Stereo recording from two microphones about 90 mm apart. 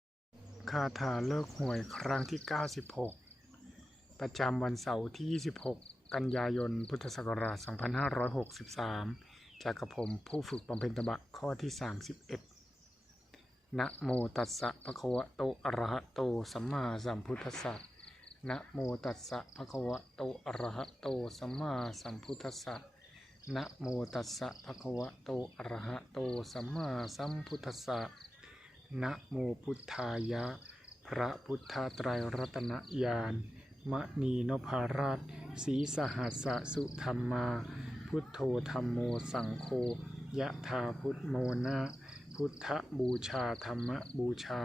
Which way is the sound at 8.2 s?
20° left (ahead or behind).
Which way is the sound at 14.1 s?
15° left (ahead or behind).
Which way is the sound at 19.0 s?
5° left (ahead or behind).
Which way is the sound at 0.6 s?
Centre (ahead or behind).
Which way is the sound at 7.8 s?
15° left (ahead or behind).